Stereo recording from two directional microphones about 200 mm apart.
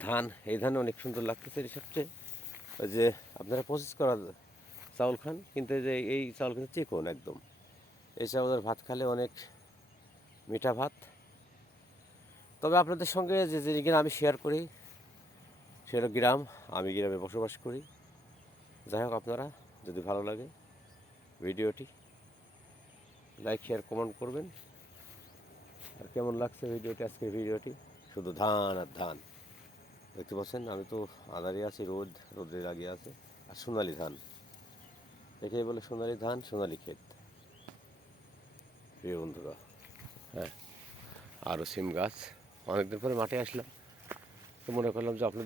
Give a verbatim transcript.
ধান, এই ধান অনেক সুন্দর লাগতেছে। সবচেয়ে যে আপনারা প্রসেস করা চাউল খান, কিন্তু যে এই চাউল কিন্তু চিকন একদম। এই চাউলের ভাত খেলে অনেক মিঠা ভাত। তবে আপনাদের সঙ্গে যে জিনিসগুলো আমি শেয়ার করি সেটা গ্রাম, আমি গ্রামে বসবাস করি। যাই হোক, আপনারা যদি ভালো লাগে ভিডিওটি লাইক শেয়ার কমেন্ট করবেন। আর কেমন লাগছে ভিডিওটি, আজকের ভিডিওটি শুধু ধান আর ধান দেখতে পাচ্ছেন। আমি তো আধারে আছি, রোদ রোদে লাগিয়ে আছে। আর সোনালি ধান, দেখেই বলে সোনালি ধান, সোনালি ক্ষেত। প্রিয় বন্ধুরা, হ্যাঁ, আরও সিম গাছ। অনেকদিন পরে মাঠে আসলাম, তো মনে করলাম যে আপনাদের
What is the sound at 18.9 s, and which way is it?
Speech, 10° left (ahead or behind).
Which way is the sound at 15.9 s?
15° left (ahead or behind).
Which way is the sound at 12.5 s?
15° left (ahead or behind).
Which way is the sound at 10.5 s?
15° left (ahead or behind).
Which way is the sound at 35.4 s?
20° left (ahead or behind).